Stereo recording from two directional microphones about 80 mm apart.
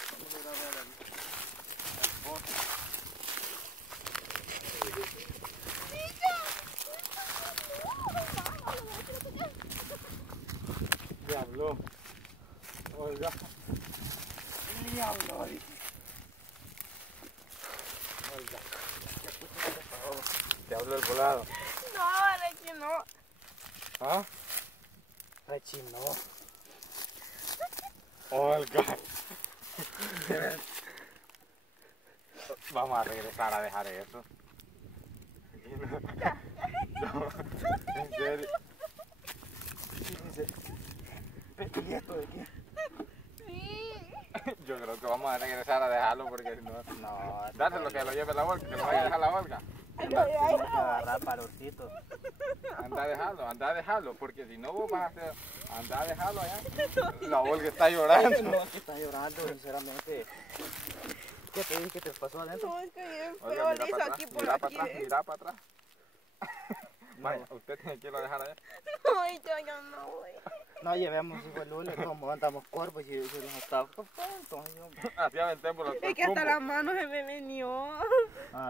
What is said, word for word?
hela världen. Diablo. Olga. Diablo. Olga. Diablo el volado. No, Rechi no. ¿Ah? Rechi no. Olga. Vamos a regresar a dejar eso. No, en serio. ¿Esto de qué? Sí. Yo creo que vamos a regresar a dejarlo porque si no... No, dáselo que lo lleve la Olga, que lo vaya a dejar la Olga. Anda, tienes que agarrar parorcito. Anda a dejarlo, anda a dejarlo, porque si no vos vas a hacer... Anda a dejarlo allá. La Olga está llorando. No, que está llorando, sinceramente. ¿Qué te dije que te pasó adentro? No, es que bien feo, le hizo aquí por aquí. Mira para atrás, mira para atrás. Vaya, usted tiene que ir a dejar allá. No, yo, yo no voy. No, llevemos ese lunes, como andamos cuerpos y se los está... Entonces yo... Así aventemos los... Es que hasta la mano se me venió. Ah,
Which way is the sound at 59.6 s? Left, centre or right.
Left.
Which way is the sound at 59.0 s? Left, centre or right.
Left.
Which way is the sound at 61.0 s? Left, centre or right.
Centre.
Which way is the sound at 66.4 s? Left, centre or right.
Right.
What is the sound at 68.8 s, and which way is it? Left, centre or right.
Speech, centre.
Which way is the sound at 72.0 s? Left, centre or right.
Left.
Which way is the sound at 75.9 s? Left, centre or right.
Centre.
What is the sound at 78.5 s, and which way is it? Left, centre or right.
Speech, left.